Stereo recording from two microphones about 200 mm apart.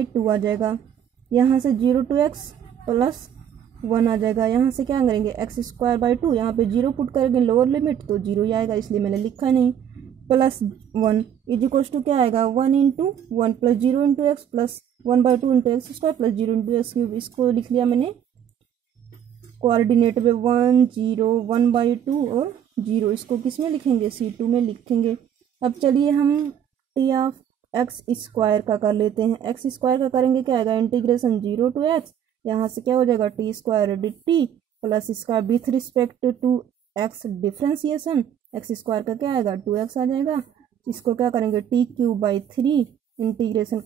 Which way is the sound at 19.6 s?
25° right (ahead or behind).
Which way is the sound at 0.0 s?
20° right (ahead or behind).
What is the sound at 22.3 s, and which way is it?
Speech, 30° right (ahead or behind).